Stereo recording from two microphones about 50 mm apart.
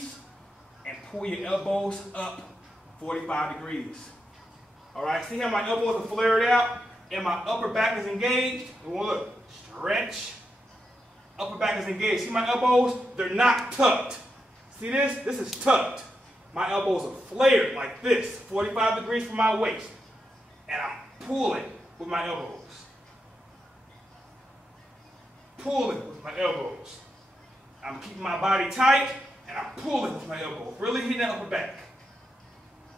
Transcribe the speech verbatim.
and pull your elbows up forty-five degrees. All right, see how my elbows are flared out and my upper back is engaged? And we'll look, stretch, upper back is engaged. See my elbows? They're not tucked. See this? This is tucked. My elbows are flared like this, forty-five degrees from my waist. And I'm pulling with my elbows. Pulling with my elbows. I'm keeping my body tight and I'm pulling with my elbows. Really hitting that upper back.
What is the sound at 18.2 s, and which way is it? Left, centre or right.
Speech, centre.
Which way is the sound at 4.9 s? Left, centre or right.
Centre.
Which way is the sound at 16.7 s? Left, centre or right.
Centre.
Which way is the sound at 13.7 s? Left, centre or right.
Centre.